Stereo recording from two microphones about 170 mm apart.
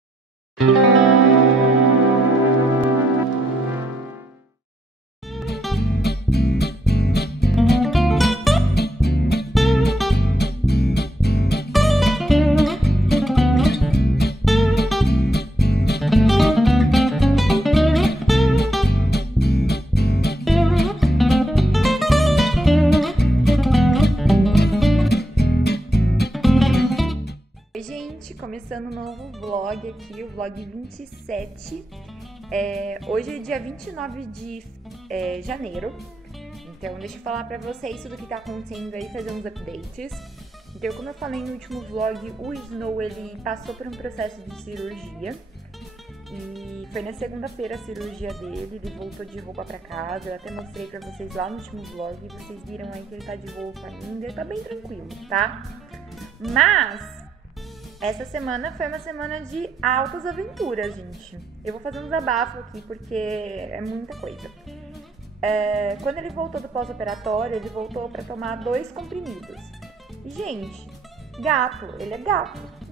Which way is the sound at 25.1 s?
75° left (ahead or behind).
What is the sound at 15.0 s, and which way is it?
Music, 75° left (ahead or behind).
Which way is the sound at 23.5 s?
Centre (ahead or behind).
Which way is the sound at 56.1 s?
Centre (ahead or behind).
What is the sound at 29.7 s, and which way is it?
Speech, centre (ahead or behind).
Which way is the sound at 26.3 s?
Centre (ahead or behind).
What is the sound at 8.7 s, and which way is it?
Music, 75° left (ahead or behind).